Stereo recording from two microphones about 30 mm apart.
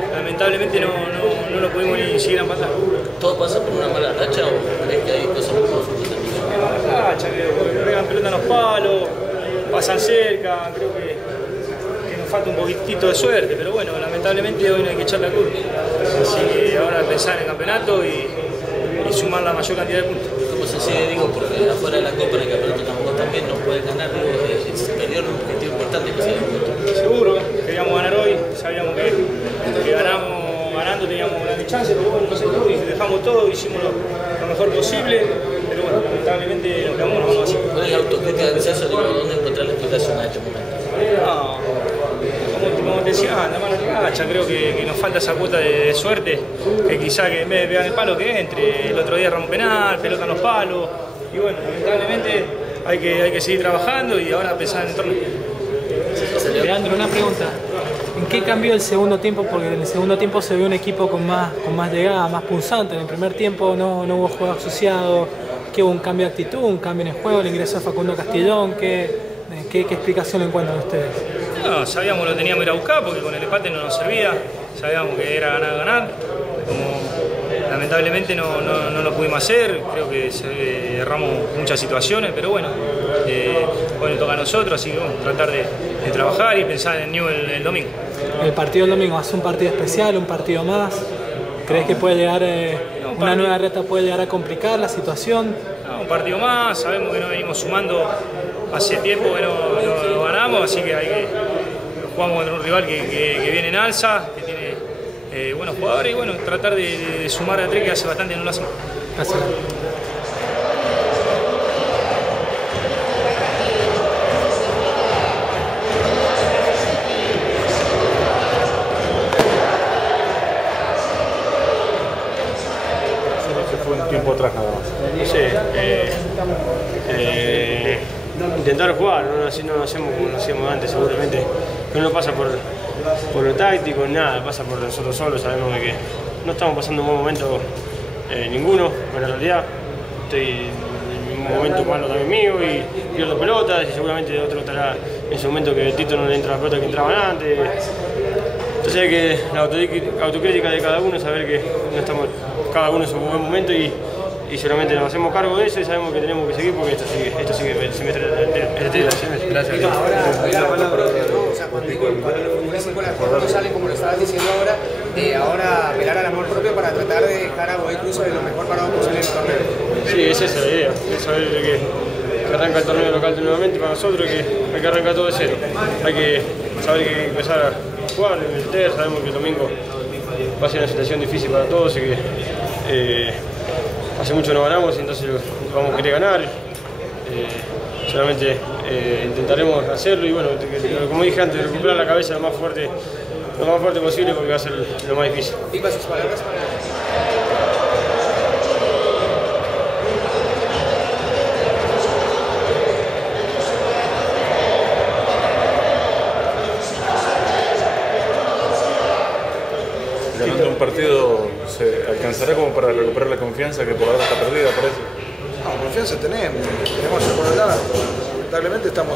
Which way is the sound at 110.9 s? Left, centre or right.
Centre.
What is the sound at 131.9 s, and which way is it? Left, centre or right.
A man's voice, left.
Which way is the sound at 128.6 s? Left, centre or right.
Left.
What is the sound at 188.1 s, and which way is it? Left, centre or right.
A man's voice, centre.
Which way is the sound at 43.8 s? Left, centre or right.
Centre.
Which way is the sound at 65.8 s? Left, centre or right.
Centre.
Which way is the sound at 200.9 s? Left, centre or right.
Centre.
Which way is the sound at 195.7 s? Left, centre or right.
Centre.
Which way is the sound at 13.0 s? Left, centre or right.
Centre.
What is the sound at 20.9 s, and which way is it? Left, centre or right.
A man's voice, centre.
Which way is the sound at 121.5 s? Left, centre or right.
Centre.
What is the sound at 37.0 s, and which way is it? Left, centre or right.
A man's voice, centre.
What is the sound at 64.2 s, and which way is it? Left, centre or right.
A man's voice, centre.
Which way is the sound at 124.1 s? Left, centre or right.
Left.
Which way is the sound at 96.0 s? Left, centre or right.
Left.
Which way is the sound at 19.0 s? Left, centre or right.
Centre.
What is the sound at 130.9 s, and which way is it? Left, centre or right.
Speech, centre.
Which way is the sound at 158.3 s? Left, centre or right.
Left.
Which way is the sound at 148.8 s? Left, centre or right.
Centre.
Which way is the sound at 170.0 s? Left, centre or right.
Centre.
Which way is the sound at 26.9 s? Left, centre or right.
Centre.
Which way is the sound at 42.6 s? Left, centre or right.
Centre.